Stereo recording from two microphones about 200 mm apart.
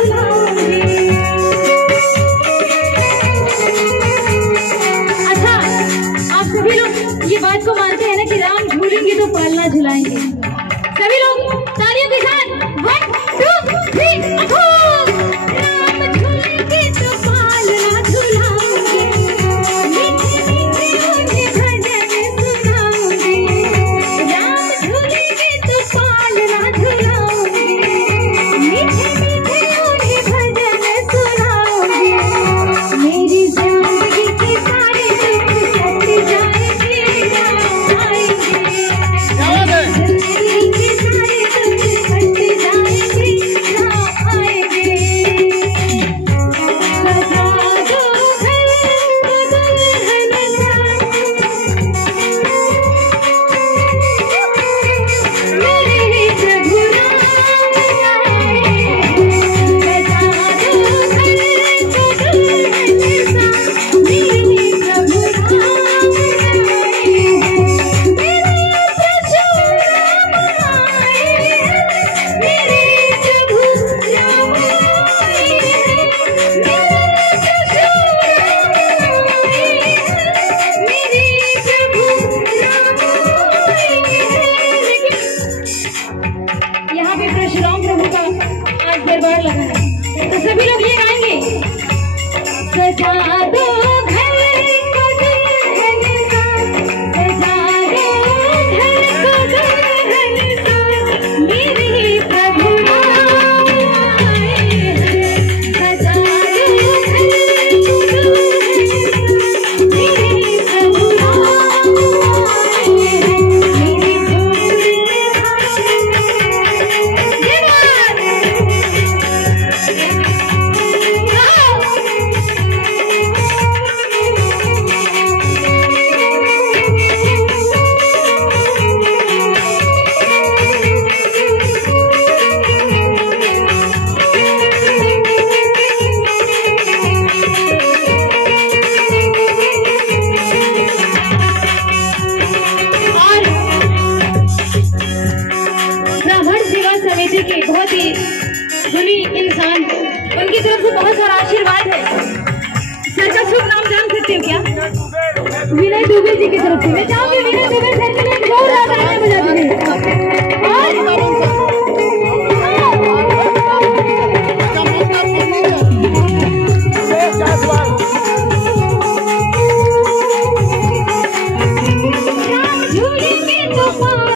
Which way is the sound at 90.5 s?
30° left (ahead or behind).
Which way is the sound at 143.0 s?
40° left (ahead or behind).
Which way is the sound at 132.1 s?
35° left (ahead or behind).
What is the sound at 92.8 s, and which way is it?
Music, 30° left (ahead or behind).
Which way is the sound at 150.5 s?
35° left (ahead or behind).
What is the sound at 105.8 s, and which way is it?
Music, 35° left (ahead or behind).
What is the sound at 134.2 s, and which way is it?
Music, 35° left (ahead or behind).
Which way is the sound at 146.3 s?
40° left (ahead or behind).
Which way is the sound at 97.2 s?
30° left (ahead or behind).